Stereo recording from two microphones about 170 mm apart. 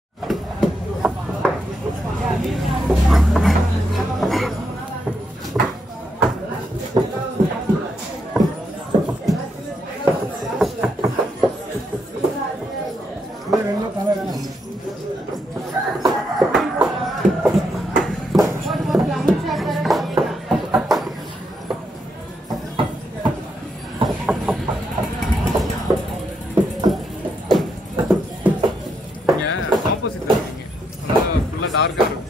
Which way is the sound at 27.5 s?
Centre (ahead or behind).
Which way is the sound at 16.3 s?
Centre (ahead or behind).